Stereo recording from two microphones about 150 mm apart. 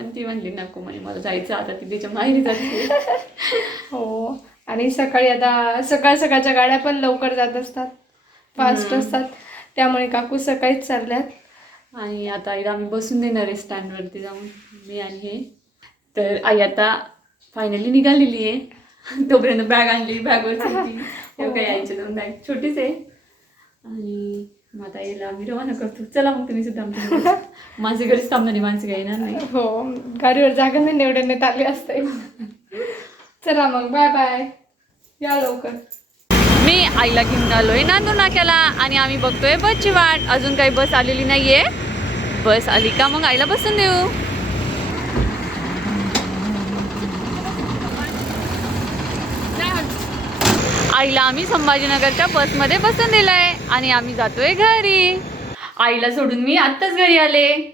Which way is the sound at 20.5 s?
15° left (ahead or behind).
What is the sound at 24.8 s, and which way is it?
A woman's voice, 15° right (ahead or behind).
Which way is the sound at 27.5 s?
30° right (ahead or behind).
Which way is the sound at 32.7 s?
15° left (ahead or behind).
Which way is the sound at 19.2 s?
20° right (ahead or behind).